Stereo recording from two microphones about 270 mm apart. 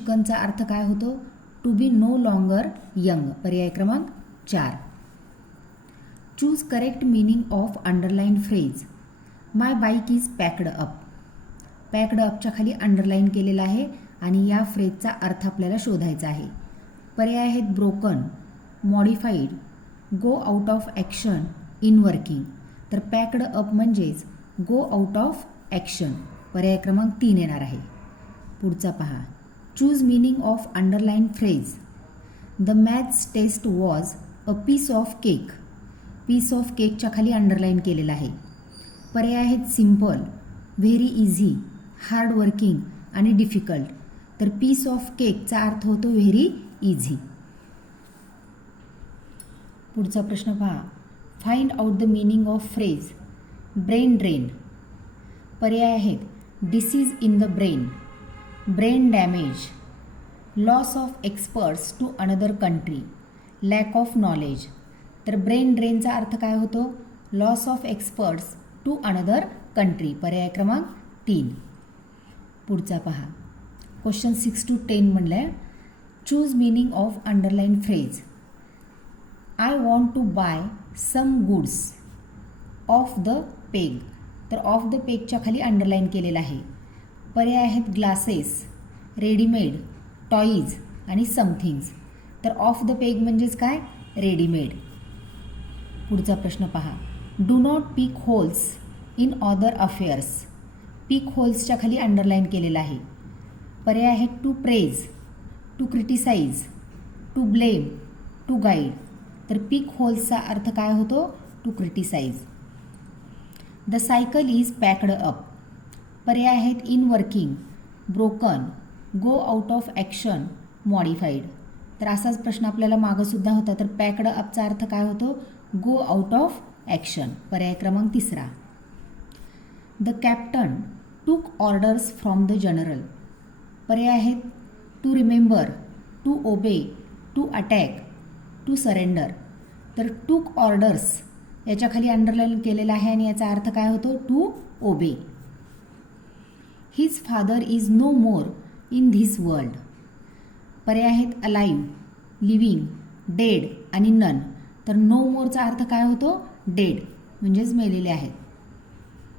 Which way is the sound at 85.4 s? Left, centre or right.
Left.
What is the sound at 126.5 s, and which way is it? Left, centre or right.
A woman's voice, left.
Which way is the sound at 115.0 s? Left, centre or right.
Left.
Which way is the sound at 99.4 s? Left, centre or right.
Left.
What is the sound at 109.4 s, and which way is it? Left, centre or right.
A woman's voice, left.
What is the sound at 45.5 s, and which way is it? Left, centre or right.
A woman's voice, left.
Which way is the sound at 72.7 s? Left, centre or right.
Left.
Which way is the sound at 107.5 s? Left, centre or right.
Left.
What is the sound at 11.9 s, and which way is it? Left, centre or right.
A woman's voice, left.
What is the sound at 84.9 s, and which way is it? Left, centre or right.
A woman's voice, left.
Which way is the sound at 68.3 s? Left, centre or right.
Left.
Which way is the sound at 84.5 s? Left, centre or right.
Left.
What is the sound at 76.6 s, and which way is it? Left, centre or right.
A woman's voice, left.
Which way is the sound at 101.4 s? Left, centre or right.
Left.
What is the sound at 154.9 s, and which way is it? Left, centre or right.
A woman's voice, left.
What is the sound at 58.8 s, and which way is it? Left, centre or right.
A woman's voice, left.